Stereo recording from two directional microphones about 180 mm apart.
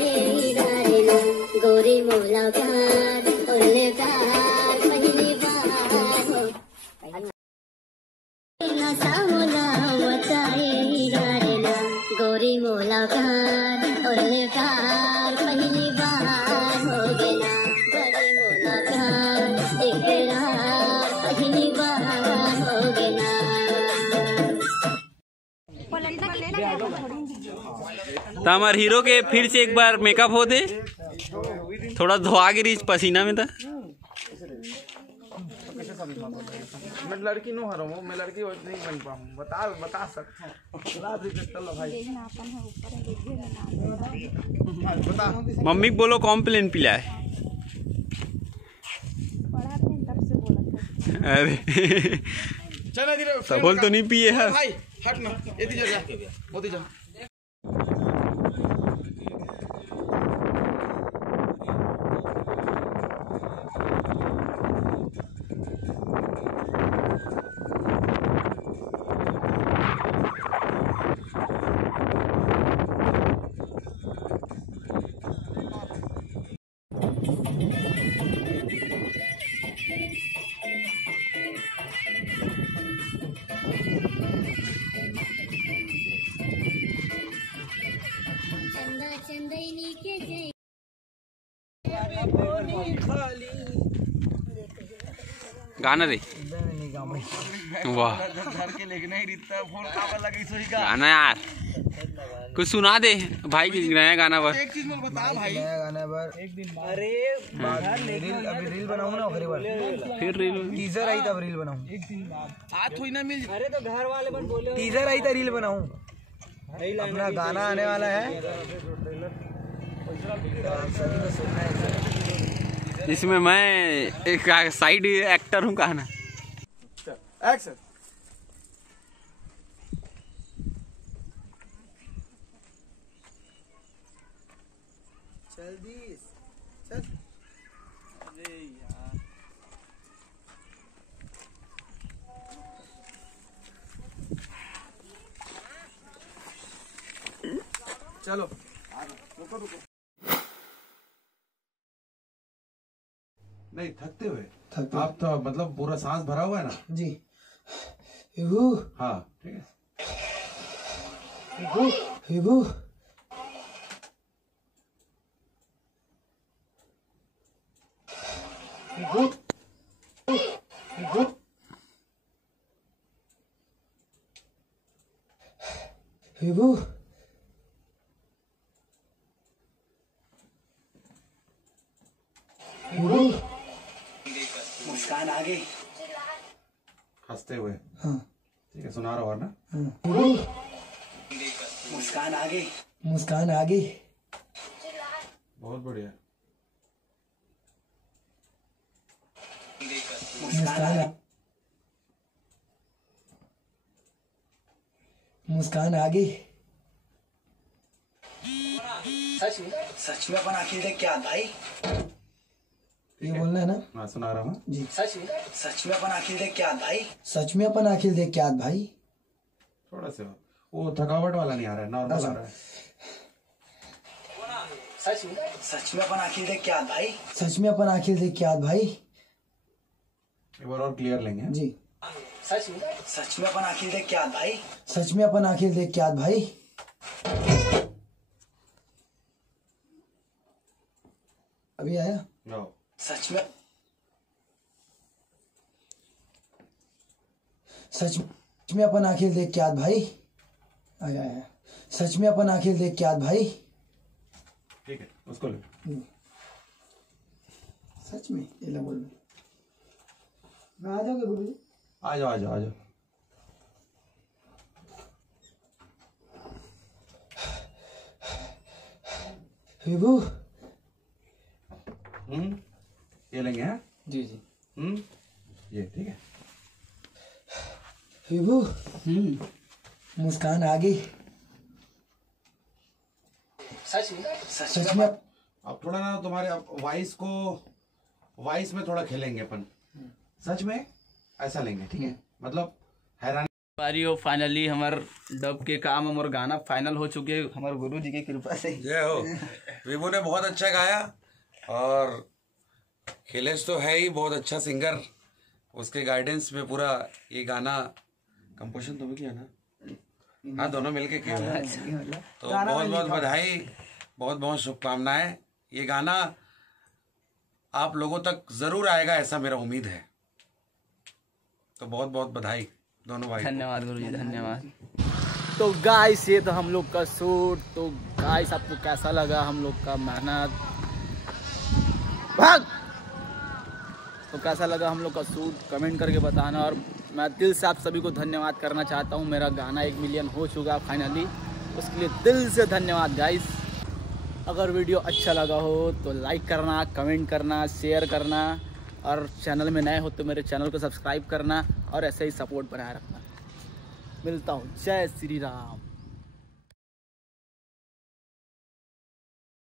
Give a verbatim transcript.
गोरी मोला प्यार ओले प्यार पहली बार हो नशा मोला बताए गारेला गोरी मोला प्यार ओले प्यार पहली बार हो गेला गोरी मोला प्यार इकरार पहली बार हो गेला हमार हीरो के फिर से एक बार मेकअप हो दे थोड़ा धोआ गिरी पसीना में था मैं लड़की नो हरो मैं लड़की नहीं बन पाऊँ बता बता सकता हूँ भाई मम्मी बोलो कॉम्प्लेन पिला है अरे बोल तो नहीं पिए है भाई हट ना ये जा जा गाना रे वाह गाना यार कुछ सुना दे भाई नया गाना बस एक चीज में बता भाई नया गाना पर एक दिन अरे रील अभी रील बनाऊं ना अगली बार फिर रील टीजर आई तब रील बनाऊं एक दिन बाद आज थोड़ी ना मिल अरे तो घर वाले बन बोले टीजर आई था रील बनाऊं अपना गाना आने वाला है सभी को सुनना है इसमें मैं एक साइड एक्टर हूँ कहना एक्शन चल दी चल अरे यार चलो रुको रुको नहीं थकते हुए थकते आप तो मतलब पूरा सांस भरा हुआ है ना जी हाँ ठीक है मुस्कान आ गई हंसते हुए हाँ ठीक है सुना रहा हो ना मुस्कान आ गई मुस्कान आ गई बहुत बढ़िया मुस्कान आ गई। सच में सच में अपन आखिर देख क्या भाई ये बोलना है ना। मैं सुना रहा हूँ जी। सच में सच में अपन आखिर देख क्या भाई सच में अपन आखिर देख क्या भाई। थोड़ा सा वो थकावट वाला नहीं आ रहा है, नॉर्मल आ रहा है। सच में सच में अपन आखिर देख क्या भाई सच में अपन आखिर देख क्या भाई। एक बार और क्लियर लेंगे जी। सच में सच में अपन आखिर देख क्या भाई सच में अपन आखिर देख क्या भाई। अभी आया नो। सच में सच में अपन आखिर देख क्या भाई। आया आया सच में अपन आखिर देख क्या भाई। ठीक है उसको ले। सच में ये ला बोल मैं आ जाओगे गुरु जी। आ जाओ आ जाओ आ जाओ। विभू हम्म ये लेंगे हैं जी जी। हम्म ये ठीक है। विभू हम्म मुस्कान आ गई। सच में सच में। अब थोड़ा ना तुम्हारे वॉइस को वॉइस में थोड़ा खेलेंगे अपन। सच में ऐसा लेंगे ठीक है। मतलब हैरान पारी हो। फाइनली हमार डब के काम हमारे गाना फाइनल हो चुके हमारे गुरु जी की कृपा से। जय हो। विभू ने बहुत अच्छा गाया और खिलेश तो है ही बहुत अच्छा सिंगर। उसके गाइडेंस में पूरा ये गाना कंपोजिशन तो भी किया ना। हाँ दोनों मिलके किया। तो बहुत बहुत बधाई बहुत बहुत शुभकामनाएं। ये गाना आप लोगों तक जरूर आएगा ऐसा मेरा उम्मीद है। तो बहुत बहुत बधाई दोनों भाई। धन्यवाद गुरुजी धन्यवाद। तो गाइस ये तो हम लोग का शूट। तो गाइस आपको कैसा लगा हम लोग का मेहनत भाग तो कैसा लगा हम लोग का शूट कमेंट करके बताना। और मैं दिल से आप सभी को धन्यवाद करना चाहता हूँ। मेरा गाना एक मिलियन हो चुका फाइनली, उसके लिए दिल से धन्यवाद गाइस। अगर वीडियो अच्छा लगा हो तो लाइक करना, कमेंट करना, शेयर करना और चैनल में नए हो तो मेरे चैनल को सब्सक्राइब करना और ऐसे ही सपोर्ट बनाए रखना। मिलता हूँ। जय श्री राम।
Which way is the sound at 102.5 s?
Centre (ahead or behind).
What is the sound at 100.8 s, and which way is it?
Speech, centre (ahead or behind).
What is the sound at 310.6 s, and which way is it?
Speech, 20° right (ahead or behind).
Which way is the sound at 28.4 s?
5° right (ahead or behind).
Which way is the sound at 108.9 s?
10° right (ahead or behind).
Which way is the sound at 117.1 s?
5° right (ahead or behind).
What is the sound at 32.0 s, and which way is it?
Speech, centre (ahead or behind).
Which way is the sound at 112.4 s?
65° right (ahead or behind).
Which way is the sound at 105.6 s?
Centre (ahead or behind).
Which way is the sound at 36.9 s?
20° right (ahead or behind).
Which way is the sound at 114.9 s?
10° right (ahead or behind).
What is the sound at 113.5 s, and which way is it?
A man's voice, 35° right (ahead or behind).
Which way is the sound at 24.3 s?
5° left (ahead or behind).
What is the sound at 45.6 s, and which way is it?
Speech, centre (ahead or behind).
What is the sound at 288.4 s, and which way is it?
Speech, centre (ahead or behind).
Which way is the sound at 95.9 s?
Centre (ahead or behind).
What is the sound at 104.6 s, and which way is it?
A man's voice, 65° right (ahead or behind).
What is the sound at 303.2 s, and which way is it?
Speech, 25° right (ahead or behind).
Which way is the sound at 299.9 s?
20° right (ahead or behind).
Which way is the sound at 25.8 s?
30° left (ahead or behind).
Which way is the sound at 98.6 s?
50° right (ahead or behind).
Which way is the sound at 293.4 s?
5° left (ahead or behind).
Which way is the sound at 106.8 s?
50° right (ahead or behind).